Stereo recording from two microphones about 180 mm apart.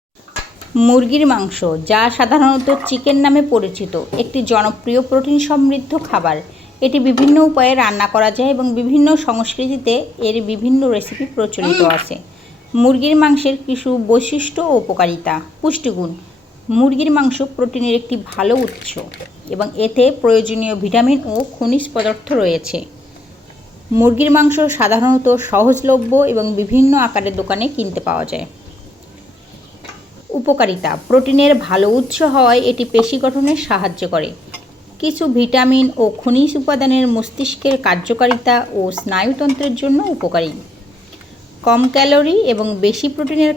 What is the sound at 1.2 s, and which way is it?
A woman's voice, centre (ahead or behind).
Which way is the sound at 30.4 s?
10° right (ahead or behind).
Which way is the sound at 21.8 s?
5° right (ahead or behind).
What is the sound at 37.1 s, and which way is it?
A woman's voice, 5° right (ahead or behind).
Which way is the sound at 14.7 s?
5° left (ahead or behind).